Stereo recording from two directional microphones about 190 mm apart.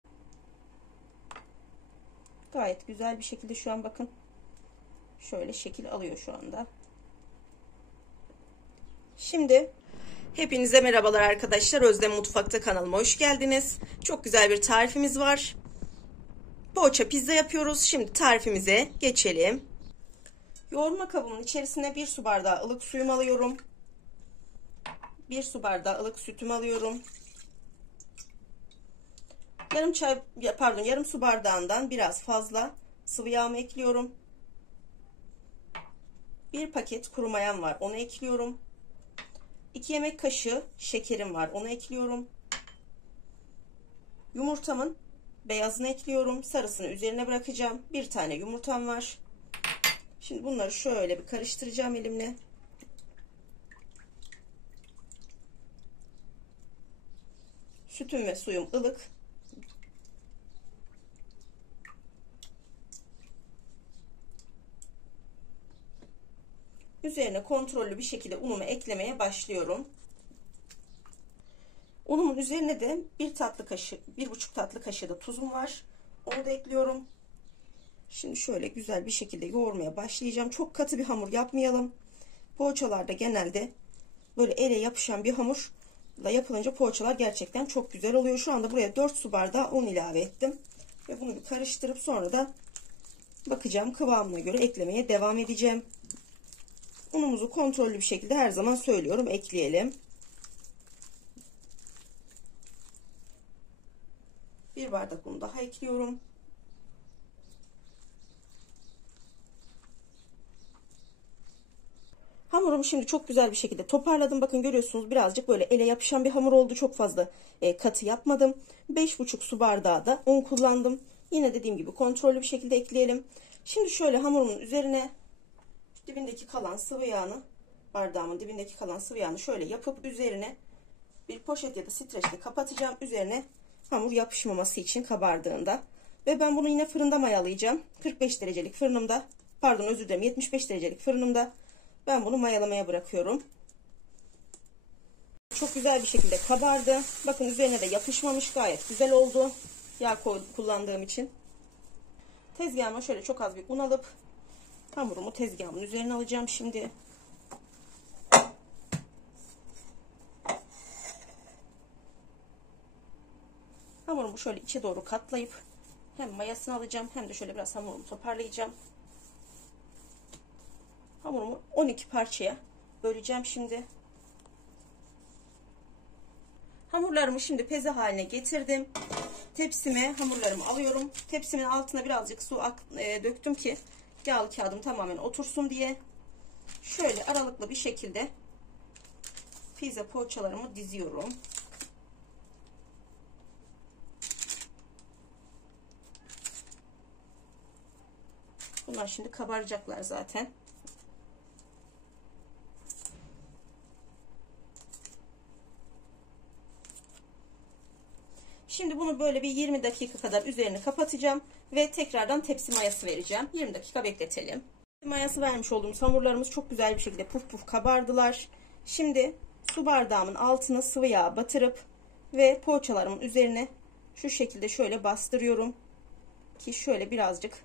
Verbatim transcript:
Gayet güzel bir şekilde şu an bakın. Şöyle şekil alıyor şu anda. Şimdi hepinize merhabalar arkadaşlar. Özlem Mutfak'ta kanalıma hoş geldiniz. Çok güzel bir tarifimiz var. Poğaça pizza yapıyoruz. Şimdi tarifimize geçelim. Yoğurma kabımın içerisine bir su bardağı ılık suyumu alıyorum. bir su bardağı ılık sütümü alıyorum. Yarım çay pardon yarım su bardağından biraz fazla sıvı yağımı ekliyorum. Bir paket kuru mayam var, onu ekliyorum. iki yemek kaşığı şekerim var, onu ekliyorum. Yumurtamın beyazını ekliyorum. Sarısını üzerine bırakacağım. Bir tane yumurtam var. Şimdi bunları şöyle bir karıştıracağım elimle. Sütüm ve suyum ılık. Üzerine kontrollü bir şekilde unumu eklemeye başlıyorum. Unumun üzerine de bir tatlı kaşığı, bir buçuk tatlı kaşığı da tuzum var. Onu da ekliyorum. Şimdi şöyle güzel bir şekilde yoğurmaya başlayacağım. Çok katı bir hamur yapmayalım. Poğaçalarda genelde böyle ele yapışan bir hamurla yapılınca poğaçalar gerçekten çok güzel oluyor. Şu anda buraya dört su bardağı un ilave ettim. Ve bunu bir karıştırıp sonra da bakacağım, kıvamına göre eklemeye devam edeceğim. Unumuzu kontrollü bir şekilde her zaman söylüyorum, ekleyelim. Bir bardak un daha ekliyorum. Hamurumu şimdi çok güzel bir şekilde toparladım. Bakın görüyorsunuz, birazcık böyle ele yapışan bir hamur oldu. Çok fazla e, katı yapmadım. beş buçuk su bardağı da un kullandım. Yine dediğim gibi kontrollü bir şekilde ekleyelim. Şimdi şöyle hamurumun üzerine dibindeki kalan sıvı yağını, bardağımın dibindeki kalan sıvı yağını şöyle yapıp üzerine bir poşet ya da streçle kapatacağım. Üzerine hamur yapışmaması için kabardığında. Ve ben bunu yine fırında mayalayacağım. kırk beş derecelik fırınımda, pardon özür dilerim yetmiş beş derecelik fırınımda ben bunu mayalamaya bırakıyorum. Çok güzel bir şekilde kabardı. Bakın üzerine de yapışmamış, gayet güzel oldu. Yağ kullandığım için. Tezgahıma şöyle çok az bir un alıp hamurumu tezgahımın üzerine alacağım şimdi. Hamurumu şöyle içe doğru katlayıp hem mayasını alacağım hem de şöyle biraz hamurumu toparlayacağım. Hamurumu on iki parçaya böleceğim şimdi. Hamurlarımı şimdi peze haline getirdim. Tepsime hamurlarımı alıyorum. Tepsimin altına birazcık su e, döktüm ki yağlı kağıdım tamamen otursun diye. Şöyle aralıklı bir şekilde pizza poğaçalarımı diziyorum. Bunlar şimdi kabaracaklar zaten. Şimdi bunu böyle bir yirmi dakika kadar üzerini kapatacağım ve tekrardan tepsi mayası vereceğim. yirmi dakika bekletelim. Mayası vermiş olduğumuz hamurlarımız çok güzel bir şekilde puf puf kabardılar. Şimdi su bardağımın altına sıvı yağ batırıp ve poğaçalarımın üzerine şu şekilde şöyle bastırıyorum ki şöyle birazcık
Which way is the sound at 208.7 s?
30° left (ahead or behind).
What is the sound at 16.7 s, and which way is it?
A woman's voice, centre (ahead or behind).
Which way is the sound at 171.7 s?
45° left (ahead or behind).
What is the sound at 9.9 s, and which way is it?
A woman's voice, centre (ahead or behind).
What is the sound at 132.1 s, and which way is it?
Speech, 25° left (ahead or behind).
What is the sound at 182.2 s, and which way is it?
Speech, 45° left (ahead or behind).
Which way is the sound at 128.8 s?
35° left (ahead or behind).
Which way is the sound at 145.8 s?
45° left (ahead or behind).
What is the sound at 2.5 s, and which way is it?
Speech, 50° left (ahead or behind).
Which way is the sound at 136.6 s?
50° left (ahead or behind).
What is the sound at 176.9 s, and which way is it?
A woman's voice, 55° left (ahead or behind).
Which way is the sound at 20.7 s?
30° left (ahead or behind).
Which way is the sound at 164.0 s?
30° left (ahead or behind).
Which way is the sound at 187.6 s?
40° left (ahead or behind).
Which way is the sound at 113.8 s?
35° left (ahead or behind).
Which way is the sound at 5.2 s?
50° left (ahead or behind).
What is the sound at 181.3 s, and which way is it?
Speech, 45° left (ahead or behind).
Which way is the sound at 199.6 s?
10° left (ahead or behind).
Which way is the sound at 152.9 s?
25° left (ahead or behind).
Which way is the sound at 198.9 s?
20° left (ahead or behind).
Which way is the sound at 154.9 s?
30° left (ahead or behind).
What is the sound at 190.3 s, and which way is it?
Speech, 45° left (ahead or behind).